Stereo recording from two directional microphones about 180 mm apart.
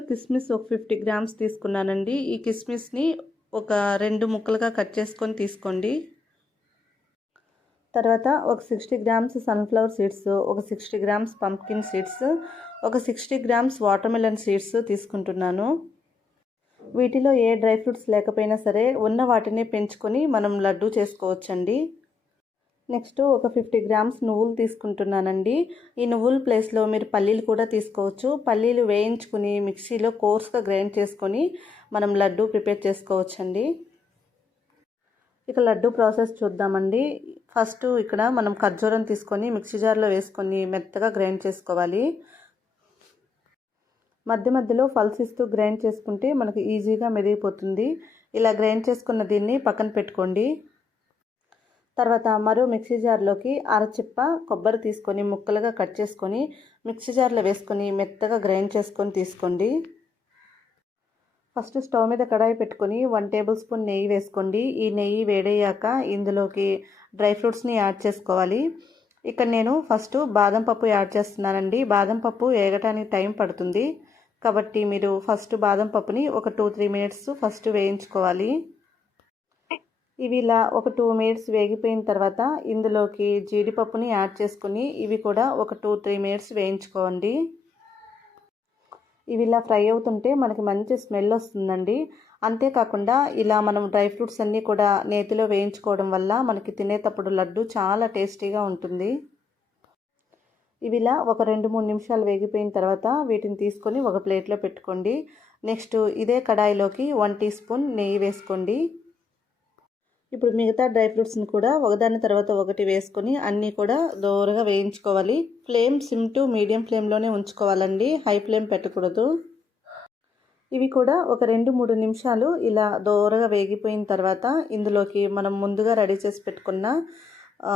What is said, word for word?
కిస్మిస్ ఒక fifty grams తీసుకున్నానండి. ఈ కిస్మిస్ని ఒక రెండు ముక్కలుగా కట్ చేసుకొని తీసుకోండి. తర్వాత ఒక సిక్స్టీ గ్రామ్స్ సన్ఫ్లవర్ సీడ్స్, ఒక సిక్స్టీ గ్రామ్స్ పంప్కిన్ సీడ్స్, ఒక సిక్స్టీ గ్రామ్స్ వాటర్మెలన్ సీడ్స్ తీసుకుంటున్నాను. వీటిలో ఏ డ్రై ఫ్రూట్స్ లేకపోయినా సరే ఉన్న వాటిని పెంచుకొని మనం లడ్డు చేసుకోవచ్చండి. నెక్స్ట్ ఒక ఫిఫ్టీ గ్రామ్స్ నువ్వులు తీసుకుంటున్నానండి. ఈ నువ్వుల ప్లేస్లో మీరు పల్లీలు కూడా తీసుకోవచ్చు. పల్లీలు వేయించుకుని మిక్సీలో కోర్స్గా గ్రైండ్ చేసుకొని మనం లడ్డు ప్రిపేర్ చేసుకోవచ్చండి. ఇక లడ్డు ప్రాసెస్ చూద్దామండి. ఫస్ట్ ఇక్కడ మనం ఖర్జూరం తీసుకొని మిక్సీ జార్లో వేసుకొని మెత్తగా గ్రైండ్ చేసుకోవాలి. మధ్య మధ్యలో పల్సిస్తూ గ్రైండ్ చేసుకుంటే మనకు ఈజీగా మెదిగిపోతుంది. ఇలా గ్రైండ్ చేసుకున్న దీన్ని పక్కన పెట్టుకోండి. తర్వాత మరో మిక్సీ జార్లోకి అరచిప్ప కొబ్బరి తీసుకొని ముక్కలుగా కట్ చేసుకొని మిక్సీ జార్లో వేసుకొని మెత్తగా గ్రైండ్ చేసుకొని తీసుకోండి. ఫస్ట్ స్టవ్ మీద కడాయి పెట్టుకొని వన్ టేబుల్ స్పూన్ నెయ్యి వేసుకోండి. ఈ నెయ్యి వేడయ్యాక ఇందులోకి డ్రై ఫ్రూట్స్ని యాడ్ చేసుకోవాలి. ఇక్కడ నేను ఫస్ట్ బాదం పప్పు యాడ్ చేస్తున్నానండి. బాదం పప్పు వేగటానికి టైం పడుతుంది కాబట్టి మీరు ఫస్ట్ బాదం పప్పుని ఒక టూ త్రీ మినిట్స్ ఫస్ట్ వేయించుకోవాలి. ఇవి ఇలా ఒక టూ మినిట్స్ వేగిపోయిన తర్వాత ఇందులోకి జీడిపప్పుని యాడ్ చేసుకుని ఇవి కూడా ఒక టూ త్రీ మినిట్స్ వేయించుకోండి. ఇవి ఇలా ఫ్రై అవుతుంటే మనకి మంచి స్మెల్ వస్తుందండి. అంతేకాకుండా ఇలా మనం డ్రై ఫ్రూట్స్ అన్నీ కూడా నేతిలో వేయించుకోవడం వల్ల మనకి తినేటప్పుడు లడ్డు చాలా టేస్టీగా ఉంటుంది. ఇవి ఇలా ఒక రెండు మూడు నిమిషాలు వేగిపోయిన తర్వాత వీటిని తీసుకొని ఒక ప్లేట్లో పెట్టుకోండి. నెక్స్ట్ ఇదే కడాయిలోకి వన్ టీ స్పూన్ నెయ్యి వేసుకోండి. ఇప్పుడు మిగతా డ్రై ఫ్రూట్స్ని కూడా ఒకదాని తర్వాత ఒకటి వేసుకొని అన్నీ కూడా దోరగా వేయించుకోవాలి. ఫ్లేమ్ సిమ్ టు మీడియం ఫ్లేమ్లోనే ఉంచుకోవాలండి, హై ఫ్లేమ్ పెట్టకూడదు. ఇవి కూడా ఒక రెండు మూడు నిమిషాలు ఇలా దోరగా వేగిపోయిన తర్వాత ఇందులోకి మనం ముందుగా రెడీ చేసి పెట్టుకున్న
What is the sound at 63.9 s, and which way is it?
Speech, 15° right (ahead or behind).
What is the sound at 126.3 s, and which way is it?
A woman's voice, 15° right (ahead or behind).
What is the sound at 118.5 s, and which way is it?
Speech, 30° right (ahead or behind).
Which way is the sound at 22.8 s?
10° right (ahead or behind).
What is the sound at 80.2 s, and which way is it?
Speech, 15° right (ahead or behind).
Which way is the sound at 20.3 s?
Centre (ahead or behind).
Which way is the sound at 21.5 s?
10° left (ahead or behind).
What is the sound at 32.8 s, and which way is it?
Speech, 30° right (ahead or behind).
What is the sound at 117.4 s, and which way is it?
Speech, centre (ahead or behind).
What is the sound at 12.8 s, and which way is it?
Speech, 5° left (ahead or behind).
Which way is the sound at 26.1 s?
10° right (ahead or behind).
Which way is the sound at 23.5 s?
5° left (ahead or behind).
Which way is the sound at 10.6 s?
5° left (ahead or behind).